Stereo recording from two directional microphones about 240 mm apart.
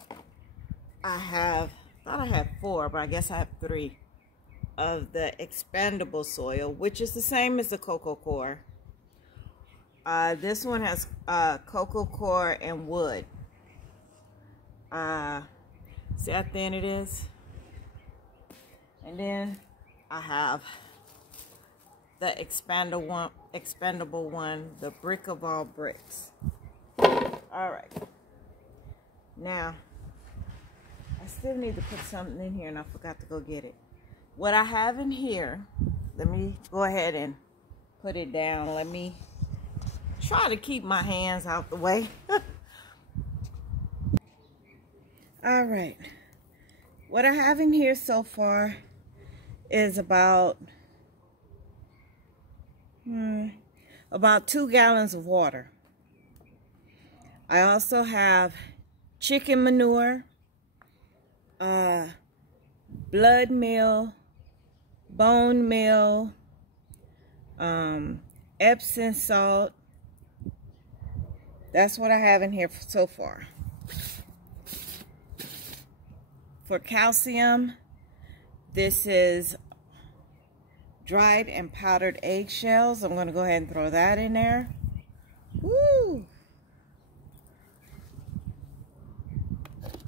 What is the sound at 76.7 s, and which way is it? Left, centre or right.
Speech, right.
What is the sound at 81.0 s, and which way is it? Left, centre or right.
Speech, right.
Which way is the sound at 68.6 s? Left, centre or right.
Right.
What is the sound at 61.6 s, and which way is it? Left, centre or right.
Speech, right.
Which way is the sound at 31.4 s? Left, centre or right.
Centre.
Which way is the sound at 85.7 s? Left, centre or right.
Right.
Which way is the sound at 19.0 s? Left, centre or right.
Centre.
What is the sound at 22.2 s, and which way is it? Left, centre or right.
A woman's voice, left.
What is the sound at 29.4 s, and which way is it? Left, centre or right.
Speech, centre.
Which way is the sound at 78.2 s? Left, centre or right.
Right.